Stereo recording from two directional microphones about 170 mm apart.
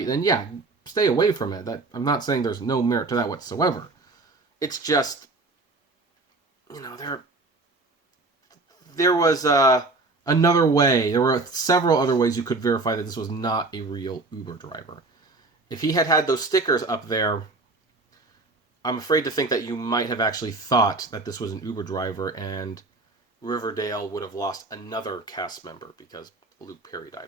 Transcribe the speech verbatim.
then yeah, stay away from it. That I'm not saying there's no merit to that whatsoever. It's just, you know, there, there was uh, another way. There were several other ways you could verify that this was not a real Uber driver. If he had had those stickers up there, I'm afraid to think that you might have actually thought that this was an Uber driver, and Riverdale would have lost another cast member because Luke Perry died.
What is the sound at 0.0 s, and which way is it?
Speech, 20° left (ahead or behind).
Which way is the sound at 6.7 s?
20° left (ahead or behind).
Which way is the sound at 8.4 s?
20° left (ahead or behind).